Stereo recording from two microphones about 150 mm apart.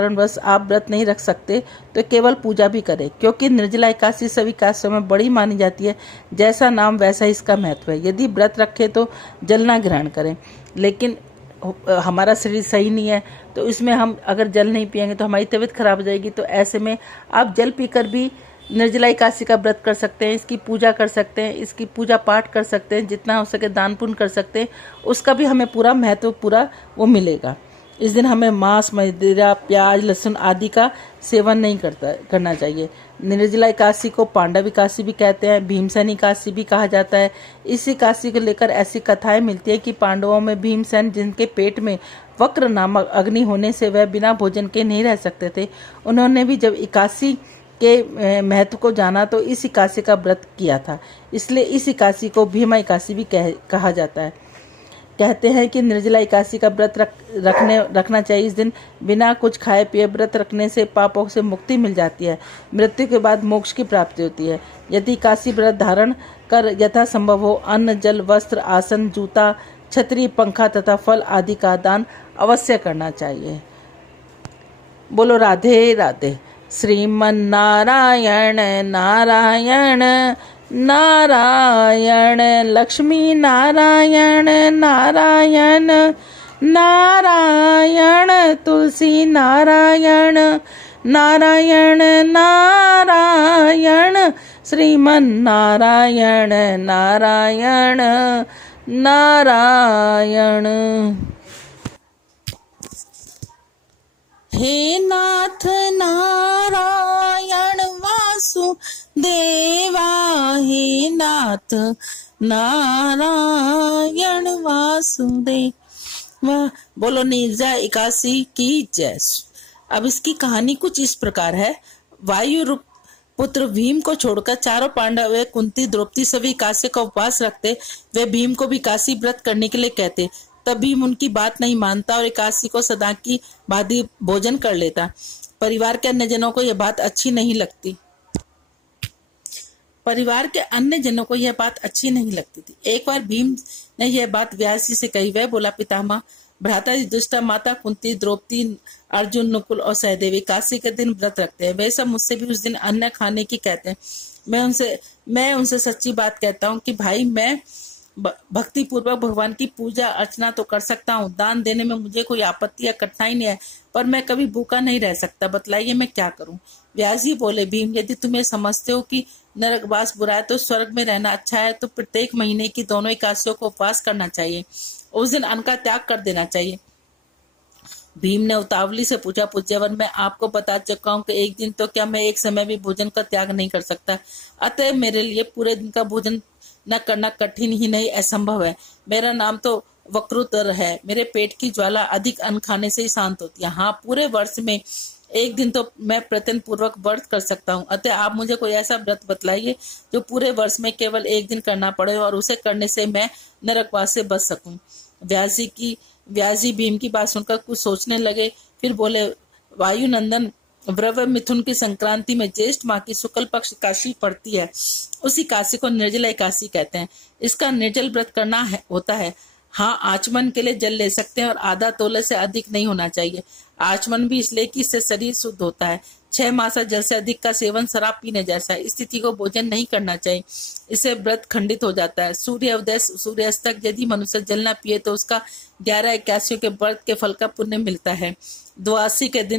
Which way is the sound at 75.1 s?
20° left (ahead or behind).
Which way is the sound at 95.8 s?
30° left (ahead or behind).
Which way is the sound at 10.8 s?
15° left (ahead or behind).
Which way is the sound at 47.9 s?
25° left (ahead or behind).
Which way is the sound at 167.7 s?
45° left (ahead or behind).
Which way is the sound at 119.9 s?
45° left (ahead or behind).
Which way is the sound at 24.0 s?
10° left (ahead or behind).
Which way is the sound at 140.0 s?
55° left (ahead or behind).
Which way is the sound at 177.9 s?
45° left (ahead or behind).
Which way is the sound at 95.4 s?
30° left (ahead or behind).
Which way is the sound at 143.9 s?
45° left (ahead or behind).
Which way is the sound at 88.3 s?
25° left (ahead or behind).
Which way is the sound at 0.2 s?
25° left (ahead or behind).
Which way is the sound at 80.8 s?
35° left (ahead or behind).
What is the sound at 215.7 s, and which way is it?
Speech, 35° left (ahead or behind).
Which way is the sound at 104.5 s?
40° left (ahead or behind).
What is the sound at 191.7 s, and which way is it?
Speech, 40° left (ahead or behind).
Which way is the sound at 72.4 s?
15° left (ahead or behind).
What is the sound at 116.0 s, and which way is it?
Speech, 40° left (ahead or behind).